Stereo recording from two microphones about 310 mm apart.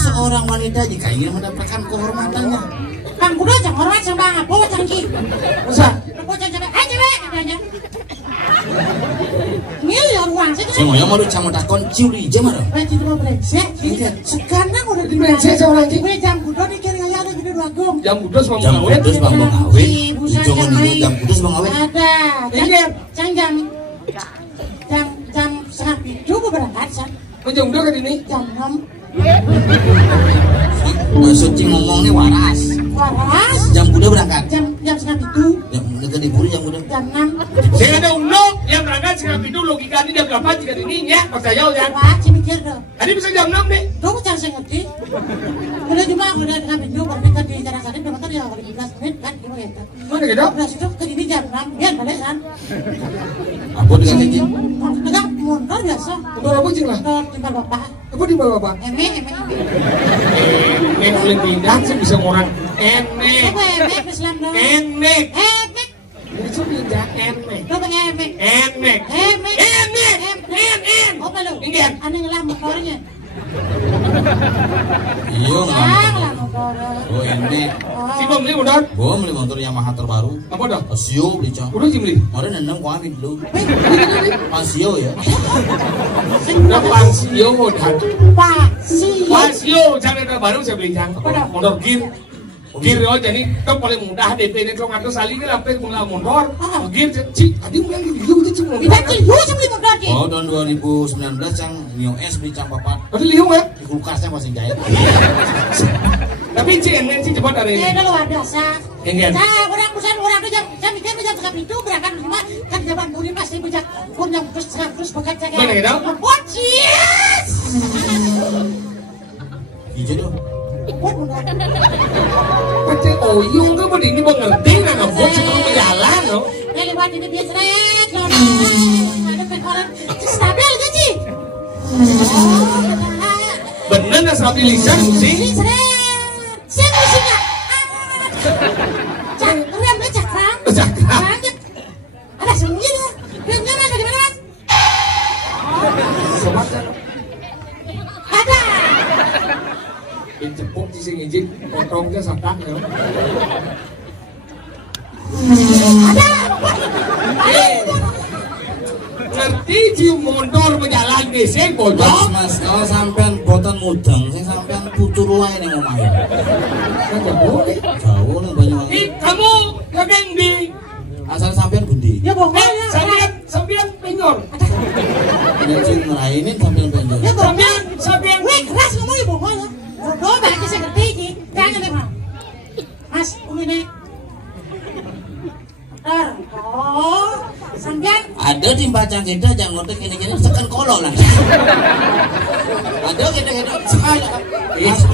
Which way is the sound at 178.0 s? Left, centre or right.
Centre.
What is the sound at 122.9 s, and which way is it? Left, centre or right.
Speech, centre.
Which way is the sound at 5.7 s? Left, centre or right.
Centre.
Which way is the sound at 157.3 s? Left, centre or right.
Centre.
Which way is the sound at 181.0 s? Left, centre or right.
Centre.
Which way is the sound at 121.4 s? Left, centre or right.
Left.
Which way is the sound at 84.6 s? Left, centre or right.
Centre.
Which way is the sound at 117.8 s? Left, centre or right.
Centre.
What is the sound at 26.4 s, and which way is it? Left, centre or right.
Speech, centre.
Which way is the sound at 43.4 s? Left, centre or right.
Centre.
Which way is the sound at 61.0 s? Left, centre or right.
Centre.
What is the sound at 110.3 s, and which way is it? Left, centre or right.
A woman's voice, centre.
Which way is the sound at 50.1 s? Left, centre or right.
Centre.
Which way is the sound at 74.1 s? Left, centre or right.
Left.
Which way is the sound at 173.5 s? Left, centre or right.
Centre.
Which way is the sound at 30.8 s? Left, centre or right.
Centre.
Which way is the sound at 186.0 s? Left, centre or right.
Centre.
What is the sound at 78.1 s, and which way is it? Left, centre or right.
A man's voice, centre.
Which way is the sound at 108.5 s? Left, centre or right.
Centre.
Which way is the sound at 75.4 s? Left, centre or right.
Centre.